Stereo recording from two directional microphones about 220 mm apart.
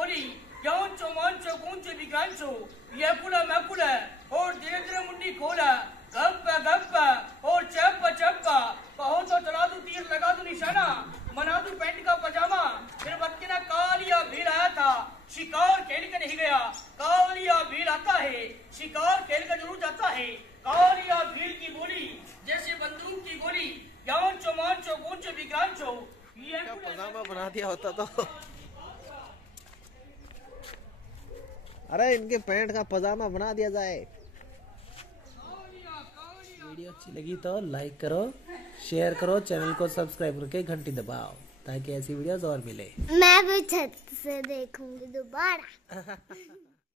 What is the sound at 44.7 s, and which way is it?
Speech, 5° right (ahead or behind).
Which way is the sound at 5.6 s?
Centre (ahead or behind).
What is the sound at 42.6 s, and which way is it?
Speech, centre (ahead or behind).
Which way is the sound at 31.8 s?
35° left (ahead or behind).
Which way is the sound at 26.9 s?
5° left (ahead or behind).